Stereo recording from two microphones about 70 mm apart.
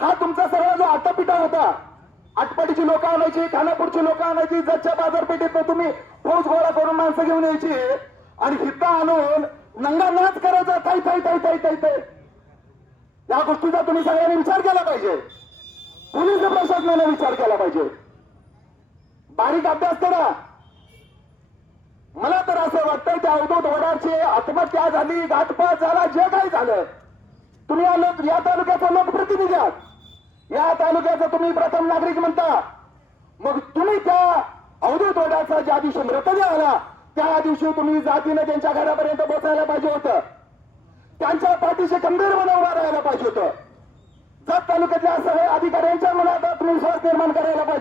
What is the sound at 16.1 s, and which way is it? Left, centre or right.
Speech, right.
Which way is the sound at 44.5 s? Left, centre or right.
Right.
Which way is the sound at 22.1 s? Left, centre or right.
Right.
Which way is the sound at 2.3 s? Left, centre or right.
Right.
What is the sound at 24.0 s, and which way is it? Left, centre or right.
Speech, right.